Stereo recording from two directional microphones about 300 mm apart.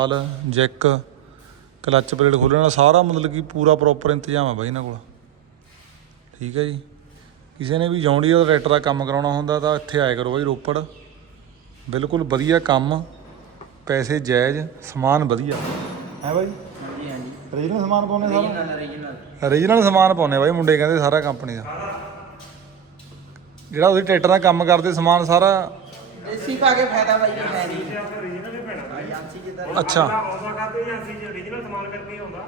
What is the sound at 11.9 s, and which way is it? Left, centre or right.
A man's voice, centre.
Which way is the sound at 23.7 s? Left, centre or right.
Centre.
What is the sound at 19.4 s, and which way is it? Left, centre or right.
A man's voice, centre.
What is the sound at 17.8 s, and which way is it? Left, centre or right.
Speech, right.